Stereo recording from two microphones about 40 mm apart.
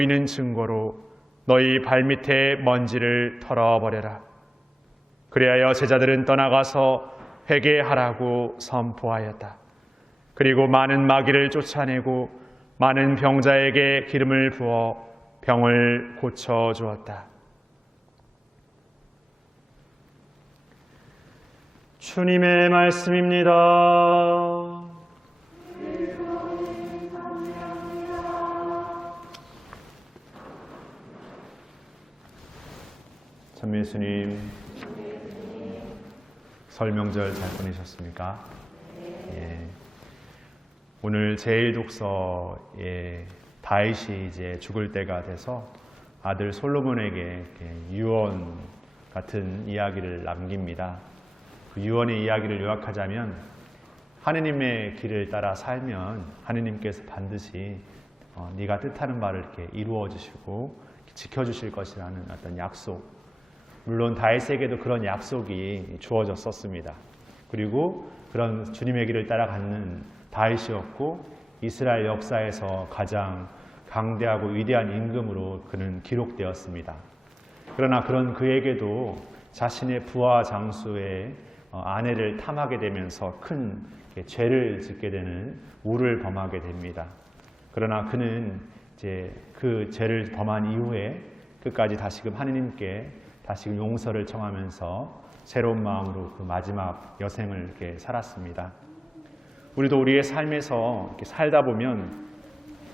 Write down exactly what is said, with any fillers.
보이는 증거로 너희 발밑에 먼지를 털어버려라. 그리하여 제자들은 떠나가서 회개하라고 선포하였다. 그리고 많은 마귀를 쫓아내고 많은 병자에게 기름을 부어 병을 고쳐주었다. 주님의 말씀입니다. 참 예수님, 설 명절 잘 보내셨습니까? 예. 오늘 제일 독서에 다윗이 이제 죽을 때가 돼서 아들 솔로몬에게 유언 같은 이야기를 남깁니다. 그 유언의 이야기를 요약하자면 하느님의 길을 따라 살면 하느님께서 반드시 어, 네가 뜻하는 바를 이렇게 이루어 주시고 지켜주실 것이라는 어떤 약속. 물론 다윗에게도 그런 약속이 주어졌었습니다. 그리고 그런 주님의 길을 따라가는 다윗이었고 이스라엘 역사에서 가장 강대하고 위대한 임금으로 그는 기록되었습니다. 그러나 그런 그에게도 자신의 부하 장수의 아내를 탐하게 되면서 큰 죄를 짓게 되는 우를 범하게 됩니다. 그러나 그는 이제 그 죄를 범한 이후에 끝까지 다시금 하느님께 다시금 용서를 청하면서 새로운 마음으로 그 마지막 여생을 이렇게 살았습니다. 우리도 우리의 삶에서 이렇게 살다 보면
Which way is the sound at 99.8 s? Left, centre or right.
Centre.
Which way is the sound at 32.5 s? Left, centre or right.
Centre.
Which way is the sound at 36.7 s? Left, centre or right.
Centre.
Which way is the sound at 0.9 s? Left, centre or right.
Centre.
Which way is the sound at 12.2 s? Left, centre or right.
Centre.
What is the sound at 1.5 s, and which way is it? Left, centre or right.
A man's voice, centre.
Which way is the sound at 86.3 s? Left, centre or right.
Centre.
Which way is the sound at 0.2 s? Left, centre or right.
Centre.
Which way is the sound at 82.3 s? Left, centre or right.
Centre.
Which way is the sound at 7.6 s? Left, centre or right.
Centre.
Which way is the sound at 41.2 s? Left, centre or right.
Centre.